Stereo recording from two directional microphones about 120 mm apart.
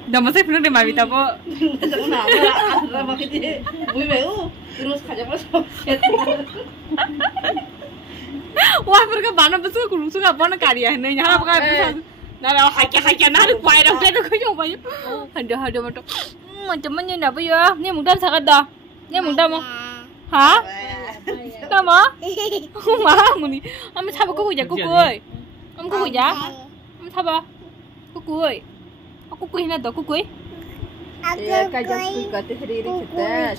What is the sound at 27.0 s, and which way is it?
A woman's voice, 5° right (ahead or behind).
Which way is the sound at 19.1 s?
10° right (ahead or behind).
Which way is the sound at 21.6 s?
10° right (ahead or behind).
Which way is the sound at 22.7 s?
20° right (ahead or behind).